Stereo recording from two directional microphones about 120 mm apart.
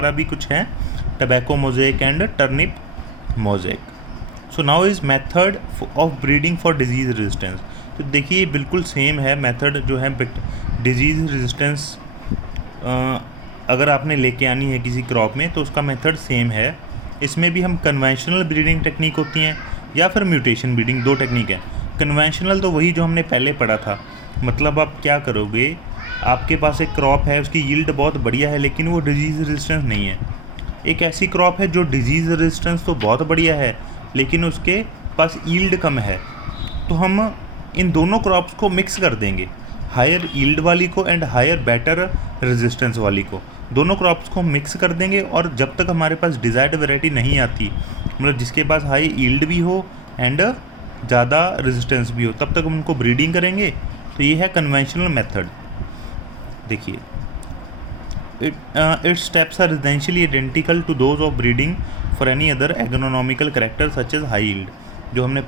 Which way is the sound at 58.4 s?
40° right (ahead or behind).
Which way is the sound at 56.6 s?
40° right (ahead or behind).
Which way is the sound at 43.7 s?
35° right (ahead or behind).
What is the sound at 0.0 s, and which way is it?
Speech, 40° right (ahead or behind).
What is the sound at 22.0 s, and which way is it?
Speech, 40° right (ahead or behind).